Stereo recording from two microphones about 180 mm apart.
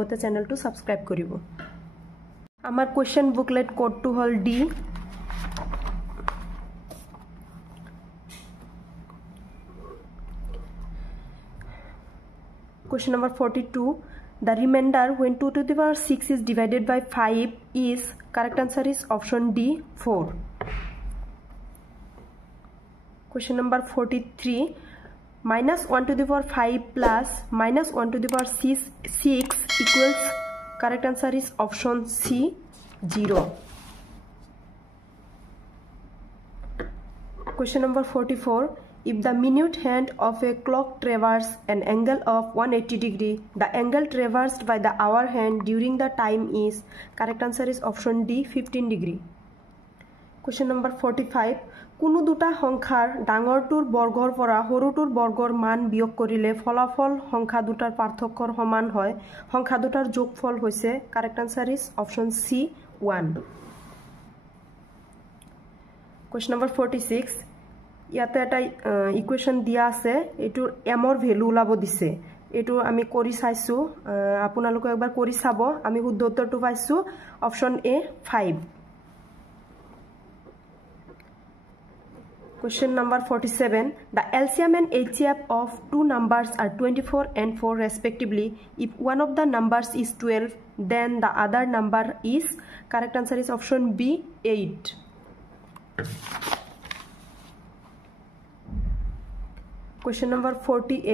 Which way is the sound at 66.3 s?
5° right (ahead or behind).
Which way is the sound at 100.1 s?
15° right (ahead or behind).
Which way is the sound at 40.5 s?
20° right (ahead or behind).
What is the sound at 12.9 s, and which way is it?
A woman's voice, 15° right (ahead or behind).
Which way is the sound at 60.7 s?
15° right (ahead or behind).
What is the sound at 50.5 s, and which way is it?
A woman's voice, 20° right (ahead or behind).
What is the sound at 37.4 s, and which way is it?
A woman's voice, 10° right (ahead or behind).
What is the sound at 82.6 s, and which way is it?
A woman's voice, 10° right (ahead or behind).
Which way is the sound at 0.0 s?
10° left (ahead or behind).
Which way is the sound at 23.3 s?
10° right (ahead or behind).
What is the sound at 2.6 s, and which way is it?
A woman's voice, 10° right (ahead or behind).